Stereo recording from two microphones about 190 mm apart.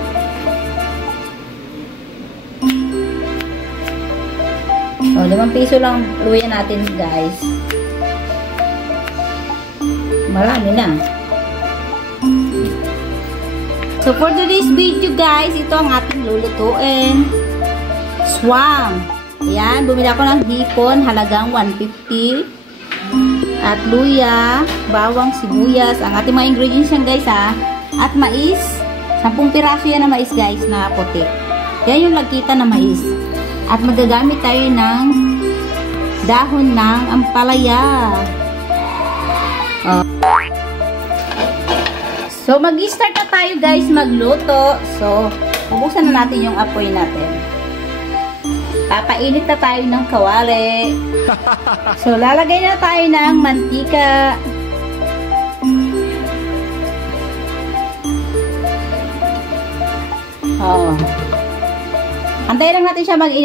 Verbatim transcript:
O, limang piso lang luya natin, guys. Marami na. So, for today's video, guys, ito ang ating lulutuin. Swam. Ayan, bumili ako ng hipon, halagang one fifty. At luya, bawang, sibuyas. Ang ating mga ingredients yan, guys, ha. At mais. sampung piraso yan na mais, guys, na puti. Yan yung lagkita na mais. At magagamit tayo ng dahon ng ampalaya. Oh. So, mag-start na tayo, guys, magluto. So, bubuksan na natin yung apoy natin. Papainit na tayo ng kawali. So, lalagay na tayo ng mantika. Oh. Antayin lang natin siya mag-init.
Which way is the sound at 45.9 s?
15° right (ahead or behind).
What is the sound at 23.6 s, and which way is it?
A woman's voice, 20° right (ahead or behind).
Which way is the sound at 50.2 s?
20° right (ahead or behind).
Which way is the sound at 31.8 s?
20° right (ahead or behind).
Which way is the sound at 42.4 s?
15° right (ahead or behind).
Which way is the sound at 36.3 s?
20° right (ahead or behind).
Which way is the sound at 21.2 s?
20° right (ahead or behind).